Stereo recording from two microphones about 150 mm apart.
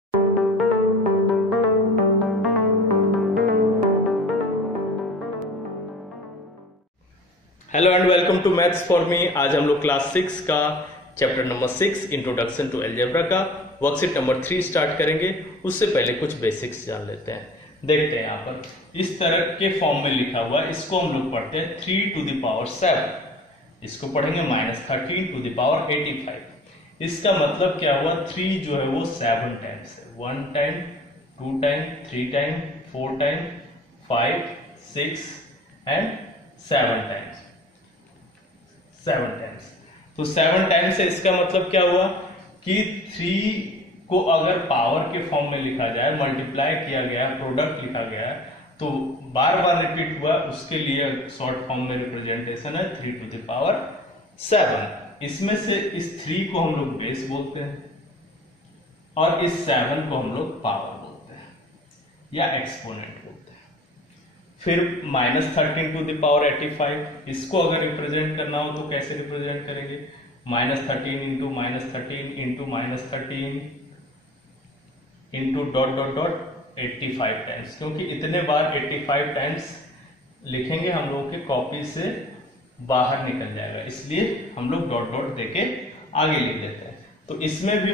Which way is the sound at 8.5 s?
15° left (ahead or behind).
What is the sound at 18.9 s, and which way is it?
A man's voice, 40° left (ahead or behind).